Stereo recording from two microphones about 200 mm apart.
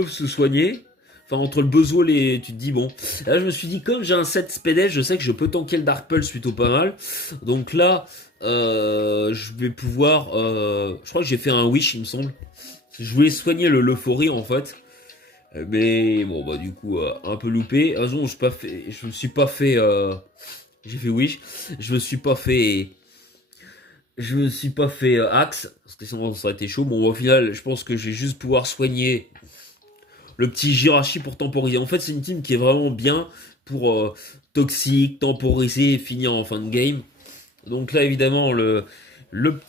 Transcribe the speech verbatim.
se soigner. Enfin, entre le besoin et tu te dis, bon. Là, je me suis dit, comme j'ai un sept Spédès, je sais que je peux tanker le Dark Pulse plutôt pas mal. Donc là, euh, je vais pouvoir... Euh, je crois que j'ai fait un Wish, il me semble. Je voulais soigner le l'euphorie, en fait. Mais bon, bah du coup, euh, un peu loupé. Ah non, je pas fait, je me suis pas fait... Euh, j'ai fait Wish. Je me suis pas fait... Je me suis pas fait euh, Axe. Parce que sinon, ça aurait été chaud. Bon, au final, je pense que je vais juste pouvoir soigner... le petit Jirachi pour temporiser. En fait, c'est une team qui est vraiment bien pour euh, toxique, temporiser et finir en fin de game. Donc là, évidemment, le, le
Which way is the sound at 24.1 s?
60° left (ahead or behind).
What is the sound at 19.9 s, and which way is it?
Speech, 50° left (ahead or behind).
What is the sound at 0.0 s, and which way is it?
Speech, 55° left (ahead or behind).